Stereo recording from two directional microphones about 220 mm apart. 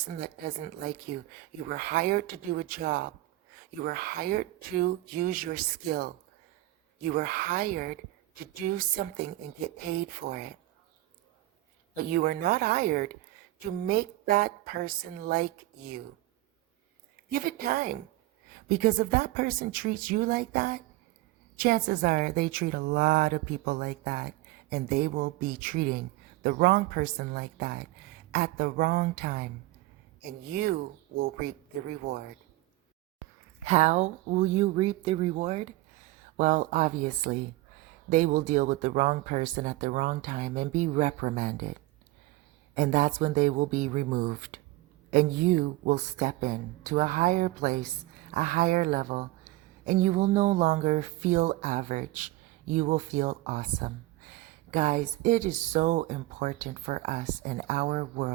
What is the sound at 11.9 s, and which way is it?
Speech, 40° right (ahead or behind).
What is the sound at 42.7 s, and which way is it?
Speech, 35° right (ahead or behind).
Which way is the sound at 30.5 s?
40° right (ahead or behind).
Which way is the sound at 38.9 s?
35° right (ahead or behind).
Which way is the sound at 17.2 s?
40° right (ahead or behind).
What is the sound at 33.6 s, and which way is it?
Speech, 30° right (ahead or behind).